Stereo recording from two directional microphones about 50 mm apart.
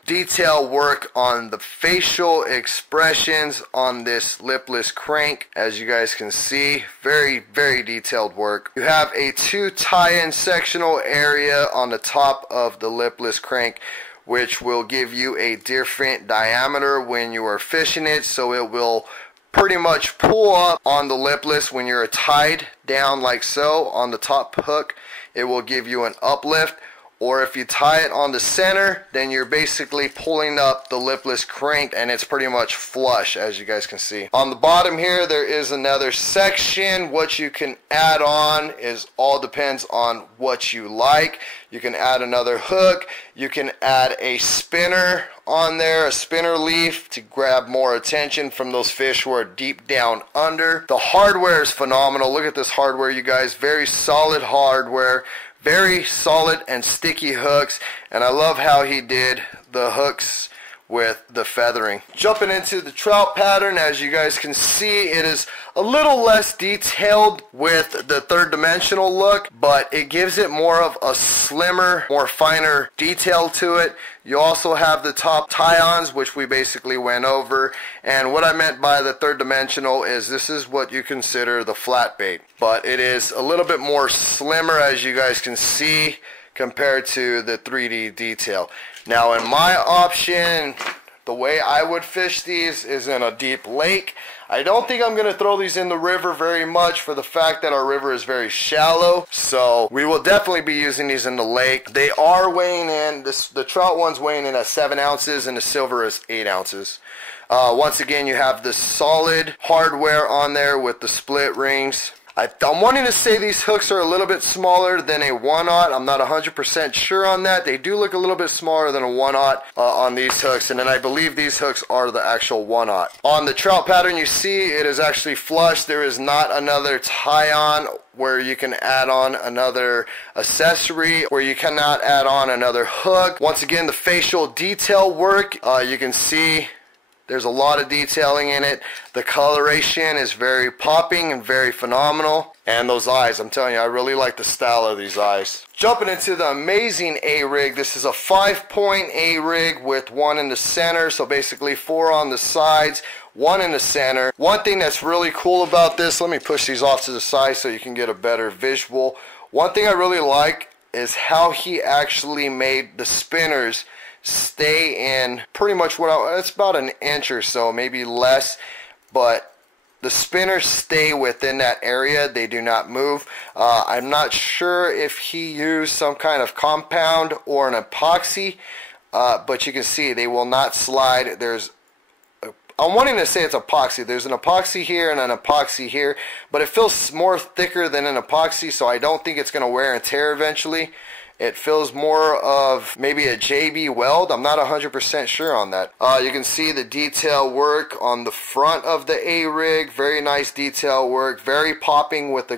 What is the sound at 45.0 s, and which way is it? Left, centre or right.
Speech, centre.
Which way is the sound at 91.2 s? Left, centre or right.
Left.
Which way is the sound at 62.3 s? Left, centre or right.
Left.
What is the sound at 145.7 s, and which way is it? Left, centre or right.
A man's voice, left.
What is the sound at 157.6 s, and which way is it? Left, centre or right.
Speech, left.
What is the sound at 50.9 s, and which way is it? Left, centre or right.
Speech, left.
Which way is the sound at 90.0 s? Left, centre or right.
Left.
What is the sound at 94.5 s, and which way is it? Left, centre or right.
Speech, left.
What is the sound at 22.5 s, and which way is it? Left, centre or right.
Speech, left.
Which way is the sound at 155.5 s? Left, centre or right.
Centre.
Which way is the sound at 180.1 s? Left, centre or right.
Left.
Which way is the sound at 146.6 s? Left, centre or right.
Left.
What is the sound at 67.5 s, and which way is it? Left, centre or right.
Speech, left.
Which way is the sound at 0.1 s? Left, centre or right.
Left.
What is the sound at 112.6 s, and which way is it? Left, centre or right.
Speech, left.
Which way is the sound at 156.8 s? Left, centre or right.
Centre.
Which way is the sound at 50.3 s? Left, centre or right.
Left.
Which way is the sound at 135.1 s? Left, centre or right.
Left.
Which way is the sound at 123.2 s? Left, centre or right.
Left.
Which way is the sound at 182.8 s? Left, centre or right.
Left.